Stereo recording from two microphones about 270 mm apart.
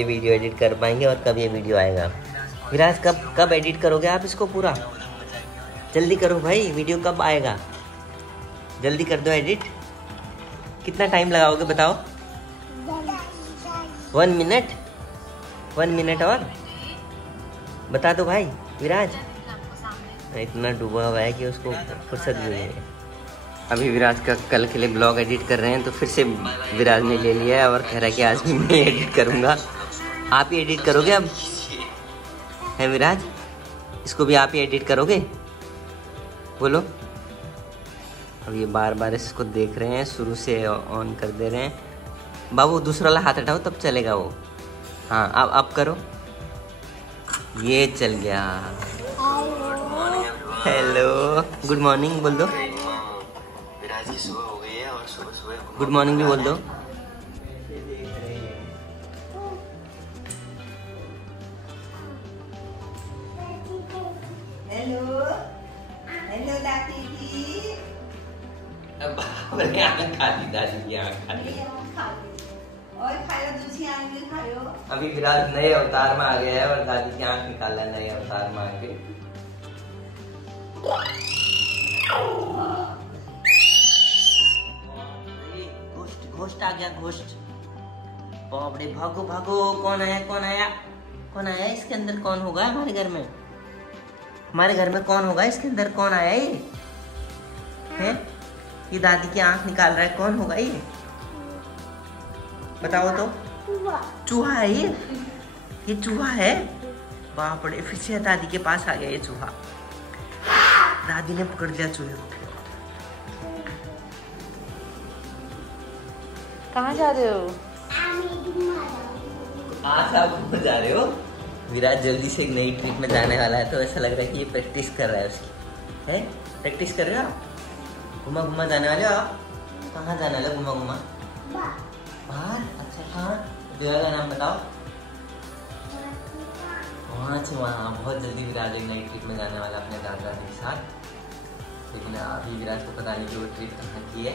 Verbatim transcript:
Video edit कर पाएंगे और कब ये वीडियो आएगा। विराज कब कब एडिट करोगे आप इसको पूरा? जल्दी करो भाई, वीडियो कब आएगा? जल्दी कर दो एडिट। कितना टाइम लगाओगे बताओ? वन मिनट वन मिनट और बता दो भाई। विराज इतना डूबा हुआ है कि उसको फुर्सत भी नहीं है। अभी विराज का कल के लिए ब्लॉग एडिट कर रहे हैं तो फिर से विराज ने ले लिया है और कह रहा है कि आज भी मैं एडिट करूँगा। आप ही एडिट करोगे अब है विराज? इसको भी आप ही एडिट करोगे? बोलो। अब ये बार बार इसको देख रहे हैं, शुरू से ऑन कर दे रहे हैं। बाबू दूसरा वाला हाथ हटाओ तब चलेगा वो। हाँ अब अब करो। ये चल गया। हेलो गुड मॉर्निंग बोल दो। विराज की सुबह हो गई है और सुबह सुबह गुड मॉर्निंग भी बोल दो। हेलो हेलो दादी जी। अब बोले आंख खाली दादी की आंख खाली और खायो दूसरी आंख भी खायो। अभी विराज नए अवतार में आ गया है और दादी की आंख निकाला नए अवतार में आके। घोस्ट घोस्ट आ गया घोस्ट। बाप रे भागो भागो। कौन आया कौन आया कौन आया? इसके अंदर कौन होगा? हमारे घर में हमारे घर में कौन होगा? इसके अंदर कौन आया? ये है ये दादी की आंख निकाल रहा है। कौन होगा ये बताओ तो? चूहा है ये ये चूहा है। बाप रे फिर से दादी के पास आ गया ये चूहा। दादी ने पकड़ लिया चूहे को। कहाँ जा रहे हो? आज आप घूमने जा रहे हो? विराज जल्दी से एक नई ट्रिप में जाने वाला है तो ऐसा लग रहा है कि ये प्रैक्टिस कर रहा है उसकी। है प्रैक्टिस कर रहे हो आप? घुमा घुमा जाने वाले हो आप? कहाँ जाने वाले घुमा घुमा? बाहर। अच्छा कहाँ? जगह का नाम बताओ। वहाँ से वहाँ। बहुत जल्दी विराज एक नई ट्रिप में जाने वाला अपने दादा दादी के साथ। लेकिन अभी विराज को पता नहीं कि वो ट्रिप कहाँ की है।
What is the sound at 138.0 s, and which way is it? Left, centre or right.
Speech, centre.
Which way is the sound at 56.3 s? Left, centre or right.
Centre.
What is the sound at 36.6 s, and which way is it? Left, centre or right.
Speech, centre.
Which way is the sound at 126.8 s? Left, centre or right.
Left.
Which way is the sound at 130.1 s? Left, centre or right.
Centre.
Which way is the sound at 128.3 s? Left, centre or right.
Centre.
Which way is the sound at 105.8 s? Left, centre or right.
Centre.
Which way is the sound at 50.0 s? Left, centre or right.
Centre.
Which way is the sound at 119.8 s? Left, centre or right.
Left.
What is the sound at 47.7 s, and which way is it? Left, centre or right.
Speech, centre.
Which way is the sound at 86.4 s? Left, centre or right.
Centre.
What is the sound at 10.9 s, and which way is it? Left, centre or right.
Speech, centre.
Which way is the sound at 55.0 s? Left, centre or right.
Centre.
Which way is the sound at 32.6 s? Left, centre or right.
Centre.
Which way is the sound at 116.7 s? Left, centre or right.
Centre.